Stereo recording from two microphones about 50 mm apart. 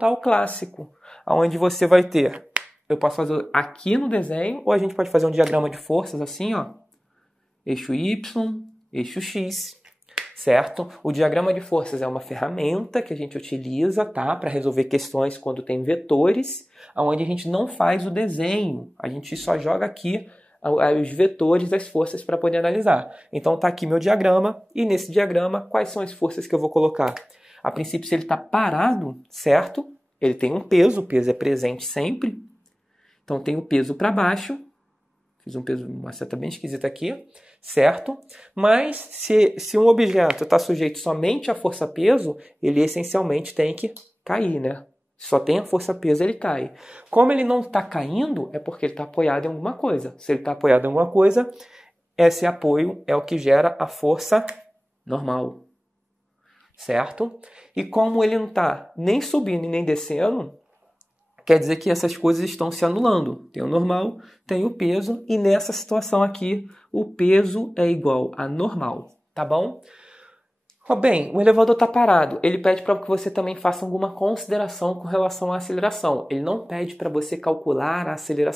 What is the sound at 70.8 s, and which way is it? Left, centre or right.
A woman's voice, right.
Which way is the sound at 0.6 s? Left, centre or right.
Centre.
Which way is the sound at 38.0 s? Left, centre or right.
Centre.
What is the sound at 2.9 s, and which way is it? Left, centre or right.
Speech, centre.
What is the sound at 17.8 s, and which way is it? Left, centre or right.
Speech, centre.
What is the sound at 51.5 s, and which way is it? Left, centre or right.
Speech, centre.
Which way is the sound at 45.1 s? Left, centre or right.
Centre.